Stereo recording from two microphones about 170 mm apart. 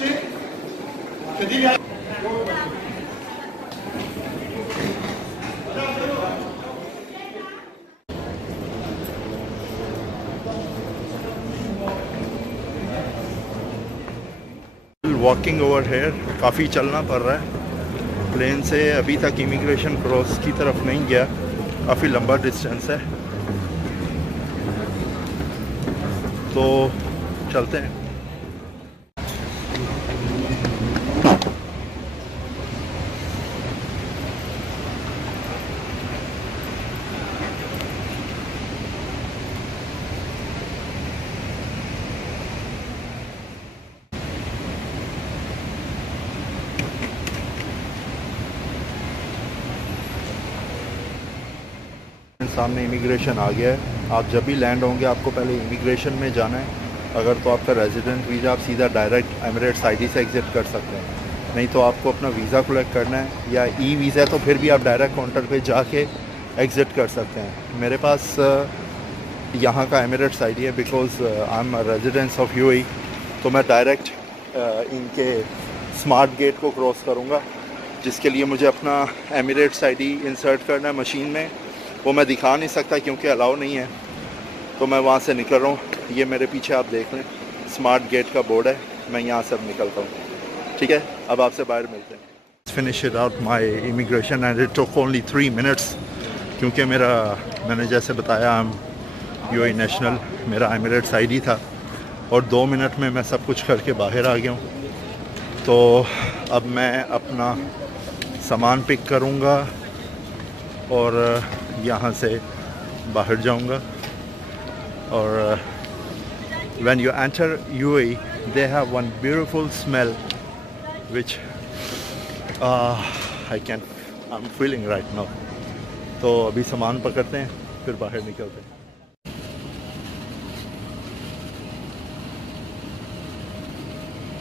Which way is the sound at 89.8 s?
5° right (ahead or behind).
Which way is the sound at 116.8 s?
5° left (ahead or behind).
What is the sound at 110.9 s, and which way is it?
Speech, 10° left (ahead or behind).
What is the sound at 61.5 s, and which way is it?
Speech, 10° right (ahead or behind).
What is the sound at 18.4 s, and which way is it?
Speech, centre (ahead or behind).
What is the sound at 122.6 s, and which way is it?
Speech, 5° right (ahead or behind).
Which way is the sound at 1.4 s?
45° right (ahead or behind).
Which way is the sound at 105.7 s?
5° left (ahead or behind).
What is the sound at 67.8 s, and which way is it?
Speech, 5° right (ahead or behind).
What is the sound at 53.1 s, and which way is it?
Speech, 10° right (ahead or behind).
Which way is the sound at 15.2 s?
Centre (ahead or behind).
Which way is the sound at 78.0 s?
Centre (ahead or behind).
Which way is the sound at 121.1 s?
Centre (ahead or behind).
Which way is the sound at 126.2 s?
10° right (ahead or behind).